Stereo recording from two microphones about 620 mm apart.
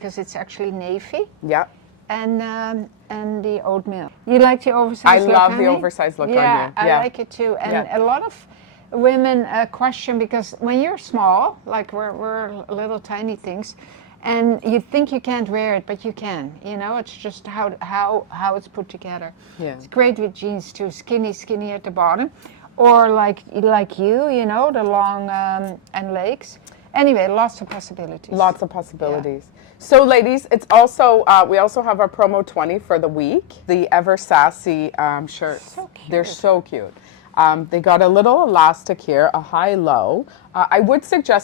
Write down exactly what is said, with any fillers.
because it's actually navy. Yeah. And um, and the oatmeal. You like the oversized lasagne? I love the oversized lasagne. Yeah, I yeah. like it too. And yeah. a lot of women uh, question, because when you're small, like we're, we're little tiny things, and you think you can't wear it, but you can. You know, it's just how how how it's put together. Yeah. It's great with jeans too, skinny, skinny at the bottom, or like like you, you know, the long um, and legs. Anyway, lots of possibilities. Lots of possibilities. Yeah. So, ladies, it's also uh, we also have our promo twenty for the week. The Ever Sassy um, shirts. So cute. They're so cute. Um, they got a little elastic here, a high-low. Uh, I would suggest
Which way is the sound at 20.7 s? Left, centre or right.
Right.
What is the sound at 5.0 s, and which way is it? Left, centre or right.
Speech, left.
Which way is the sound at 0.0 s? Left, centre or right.
Right.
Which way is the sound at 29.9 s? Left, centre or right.
Left.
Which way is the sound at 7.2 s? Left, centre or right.
Right.